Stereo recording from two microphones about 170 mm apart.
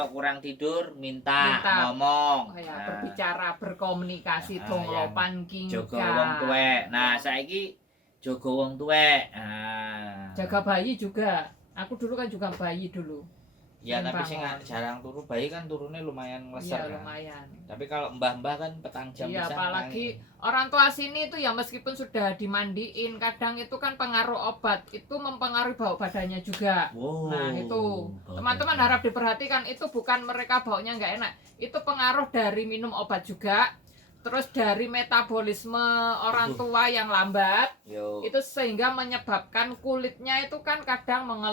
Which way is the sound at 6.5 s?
10° right (ahead or behind).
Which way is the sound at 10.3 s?
15° left (ahead or behind).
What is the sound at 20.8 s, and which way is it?
Speech, 20° left (ahead or behind).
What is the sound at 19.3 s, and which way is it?
Speech, 15° left (ahead or behind).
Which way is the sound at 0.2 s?
5° right (ahead or behind).